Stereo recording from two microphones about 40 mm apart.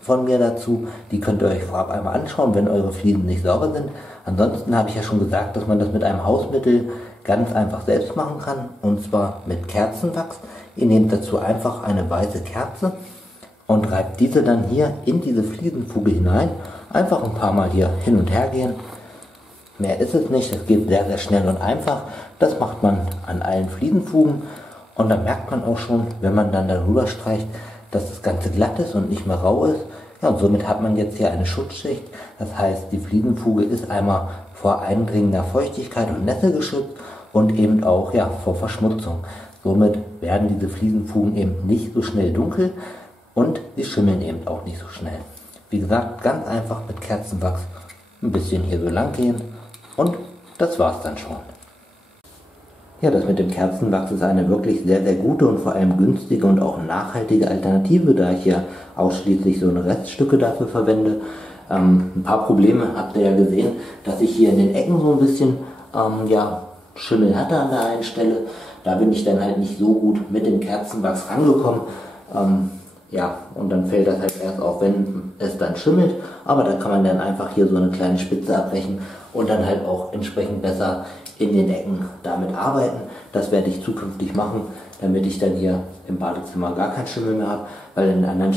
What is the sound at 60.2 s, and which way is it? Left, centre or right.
Speech, left.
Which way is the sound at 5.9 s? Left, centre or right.
Centre.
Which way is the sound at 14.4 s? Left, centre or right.
Centre.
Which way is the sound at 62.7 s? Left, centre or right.
Centre.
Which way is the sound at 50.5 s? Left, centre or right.
Left.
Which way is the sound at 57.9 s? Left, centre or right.
Centre.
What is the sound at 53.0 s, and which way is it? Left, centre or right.
Speech, centre.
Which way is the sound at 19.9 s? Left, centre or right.
Left.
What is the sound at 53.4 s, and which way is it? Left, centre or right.
Speech, centre.